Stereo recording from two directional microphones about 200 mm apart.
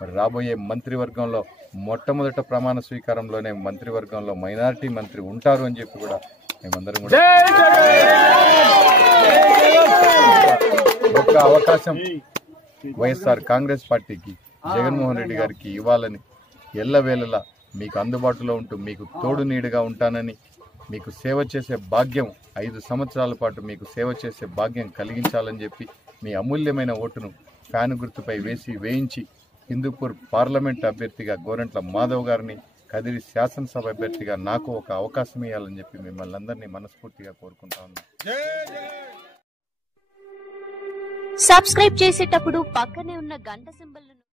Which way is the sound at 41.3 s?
Centre (ahead or behind).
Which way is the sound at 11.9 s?
Centre (ahead or behind).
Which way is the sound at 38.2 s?
40° right (ahead or behind).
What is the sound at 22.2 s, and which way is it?
Speech, centre (ahead or behind).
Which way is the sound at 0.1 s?
Centre (ahead or behind).